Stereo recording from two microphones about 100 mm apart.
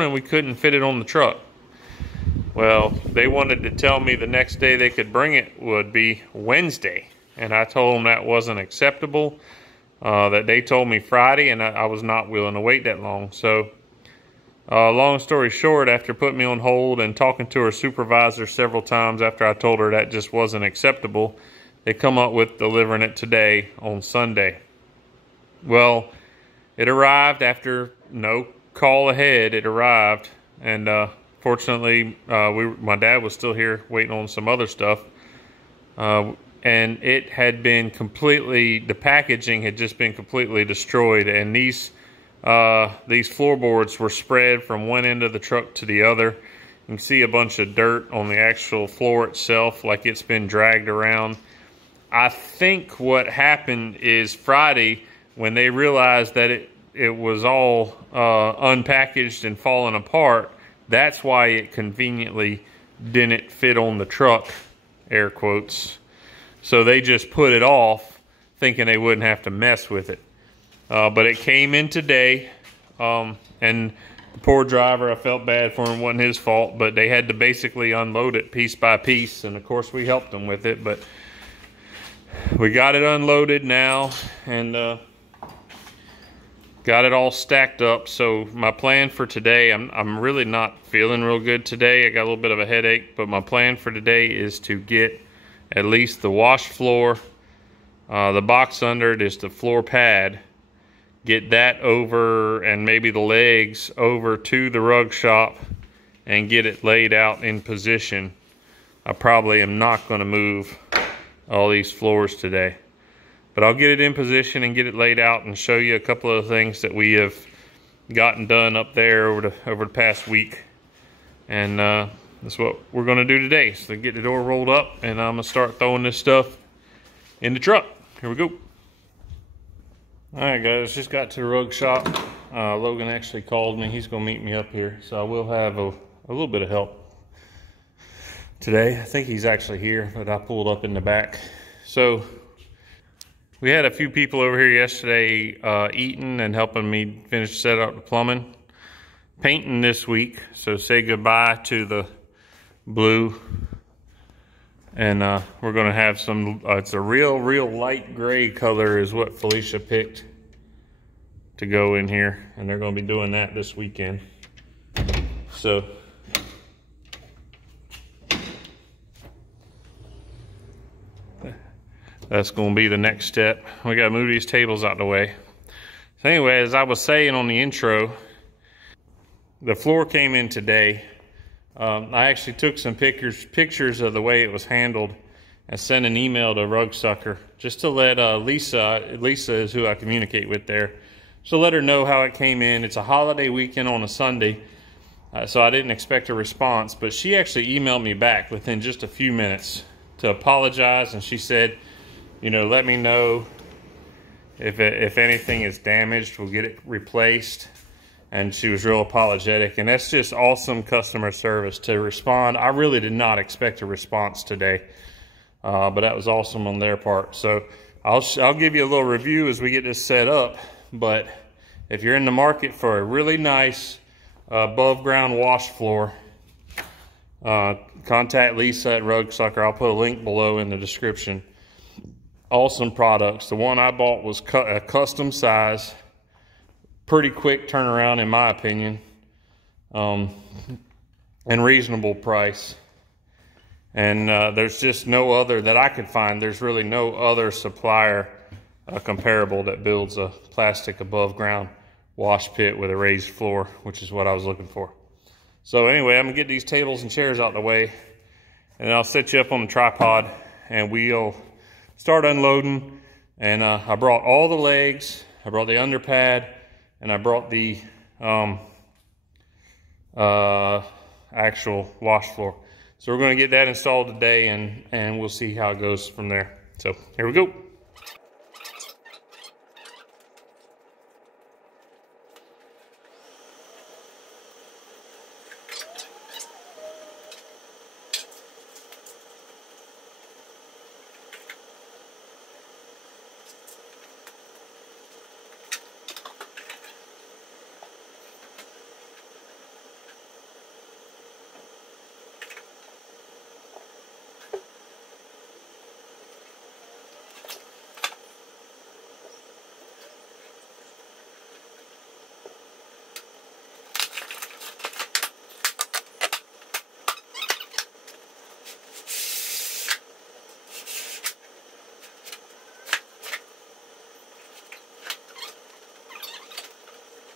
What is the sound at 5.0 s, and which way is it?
Speech, 5° right (ahead or behind).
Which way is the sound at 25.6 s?
15° right (ahead or behind).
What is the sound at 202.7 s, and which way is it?
Speech, 40° right (ahead or behind).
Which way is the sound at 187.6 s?
50° right (ahead or behind).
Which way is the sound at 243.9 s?
30° right (ahead or behind).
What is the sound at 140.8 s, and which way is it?
Speech, 60° right (ahead or behind).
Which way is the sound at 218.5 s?
35° right (ahead or behind).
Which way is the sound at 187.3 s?
40° right (ahead or behind).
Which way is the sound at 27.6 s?
35° right (ahead or behind).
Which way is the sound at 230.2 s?
50° right (ahead or behind).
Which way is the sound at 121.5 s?
15° right (ahead or behind).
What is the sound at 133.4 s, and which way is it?
Speech, 60° right (ahead or behind).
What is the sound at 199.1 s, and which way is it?
Speech, 65° right (ahead or behind).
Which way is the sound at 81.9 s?
15° right (ahead or behind).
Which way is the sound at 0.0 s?
10° right (ahead or behind).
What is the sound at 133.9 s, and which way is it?
Speech, 40° right (ahead or behind).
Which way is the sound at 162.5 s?
50° right (ahead or behind).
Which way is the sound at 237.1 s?
50° right (ahead or behind).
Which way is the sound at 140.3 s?
45° right (ahead or behind).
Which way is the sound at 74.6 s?
45° right (ahead or behind).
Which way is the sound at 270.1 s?
40° right (ahead or behind).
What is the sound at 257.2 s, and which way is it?
A man's voice, 40° right (ahead or behind).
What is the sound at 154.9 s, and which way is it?
Speech, 15° right (ahead or behind).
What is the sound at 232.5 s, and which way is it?
Speech, 55° right (ahead or behind).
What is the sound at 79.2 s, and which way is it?
Speech, 30° right (ahead or behind).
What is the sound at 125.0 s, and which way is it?
A man's voice, 10° right (ahead or behind).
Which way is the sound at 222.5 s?
30° right (ahead or behind).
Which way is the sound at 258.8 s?
25° right (ahead or behind).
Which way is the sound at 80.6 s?
20° right (ahead or behind).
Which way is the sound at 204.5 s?
20° right (ahead or behind).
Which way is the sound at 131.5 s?
50° right (ahead or behind).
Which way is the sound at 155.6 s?
10° right (ahead or behind).